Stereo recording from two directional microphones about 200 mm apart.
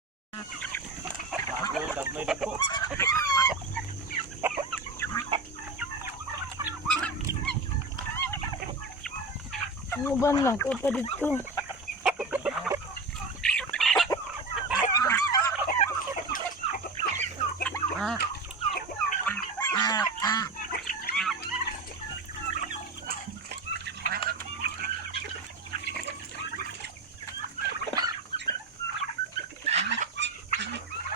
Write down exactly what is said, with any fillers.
Bago, dagmay na po. Ano ba lang? Ito pa dito.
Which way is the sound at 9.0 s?
5° left (ahead or behind).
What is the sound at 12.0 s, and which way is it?
Chicken, 5° right (ahead or behind).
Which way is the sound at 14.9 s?
15° left (ahead or behind).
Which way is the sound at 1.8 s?
10° right (ahead or behind).